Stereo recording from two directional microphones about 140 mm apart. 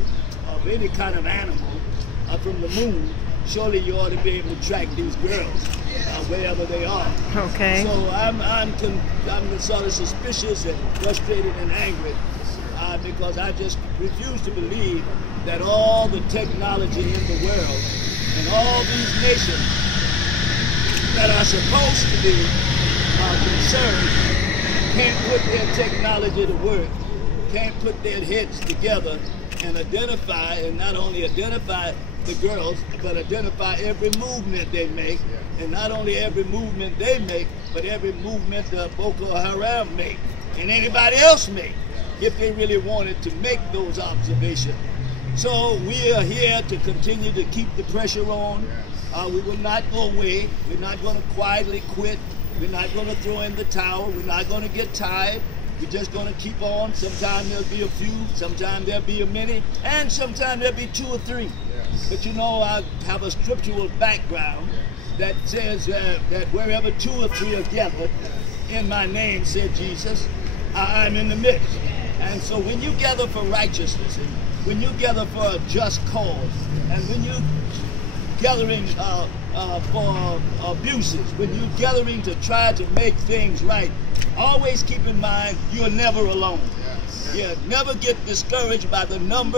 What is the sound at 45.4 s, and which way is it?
Speech, 30° right (ahead or behind).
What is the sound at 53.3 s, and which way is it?
Speech, 25° right (ahead or behind).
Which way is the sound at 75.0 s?
30° right (ahead or behind).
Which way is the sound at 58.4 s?
30° right (ahead or behind).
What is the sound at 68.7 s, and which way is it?
Speech, 25° right (ahead or behind).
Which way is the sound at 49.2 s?
25° right (ahead or behind).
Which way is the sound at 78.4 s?
30° right (ahead or behind).